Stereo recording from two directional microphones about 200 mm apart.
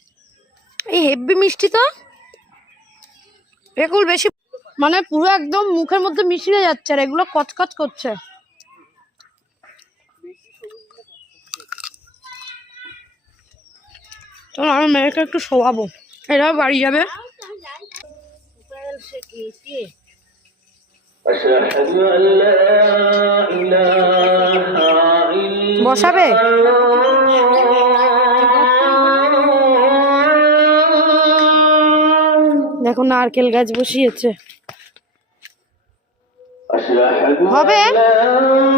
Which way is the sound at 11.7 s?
5° right (ahead or behind).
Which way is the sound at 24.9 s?
55° right (ahead or behind).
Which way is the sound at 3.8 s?
5° left (ahead or behind).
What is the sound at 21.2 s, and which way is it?
Speech, 50° right (ahead or behind).